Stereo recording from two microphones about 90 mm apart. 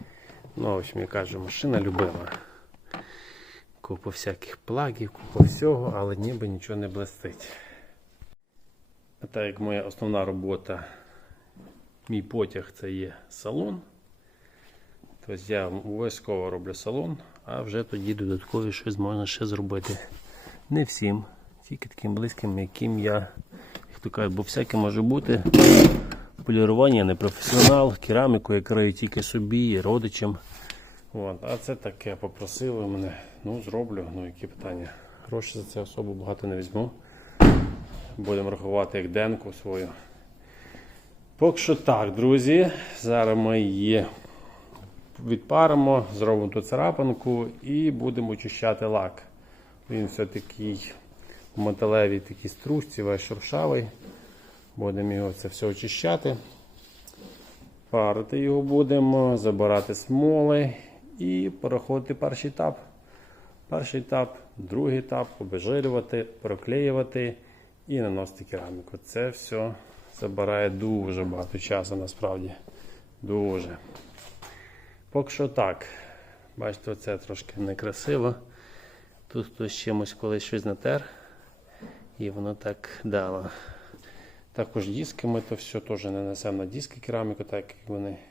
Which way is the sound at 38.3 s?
20° left (ahead or behind).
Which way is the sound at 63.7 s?
30° left (ahead or behind).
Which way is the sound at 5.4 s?
30° left (ahead or behind).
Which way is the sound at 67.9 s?
35° left (ahead or behind).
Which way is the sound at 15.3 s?
10° left (ahead or behind).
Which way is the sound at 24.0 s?
15° left (ahead or behind).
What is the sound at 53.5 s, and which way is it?
Speech, 35° left (ahead or behind).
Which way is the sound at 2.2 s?
5° left (ahead or behind).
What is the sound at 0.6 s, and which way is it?
Speech, 30° left (ahead or behind).